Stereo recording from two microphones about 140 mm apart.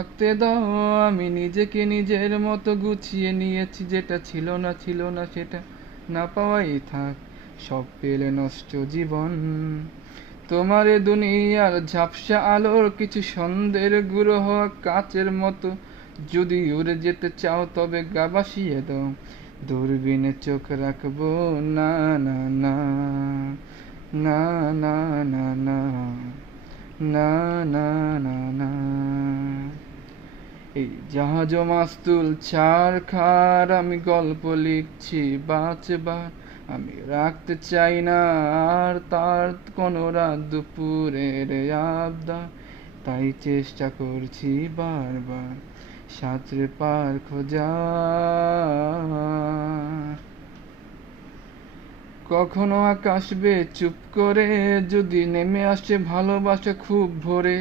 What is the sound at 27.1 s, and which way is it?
Mantra, 40° right (ahead or behind).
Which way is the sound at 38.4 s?
30° right (ahead or behind).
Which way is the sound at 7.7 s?
50° right (ahead or behind).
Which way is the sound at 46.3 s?
40° right (ahead or behind).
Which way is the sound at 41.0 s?
30° right (ahead or behind).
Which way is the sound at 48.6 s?
40° right (ahead or behind).